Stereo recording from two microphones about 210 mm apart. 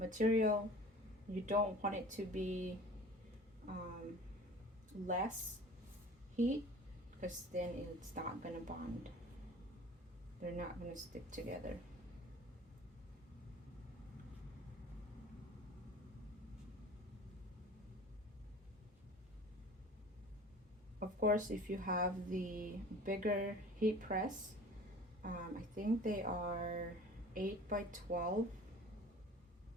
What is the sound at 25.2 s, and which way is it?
Speech, 40° right (ahead or behind).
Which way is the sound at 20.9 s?
40° right (ahead or behind).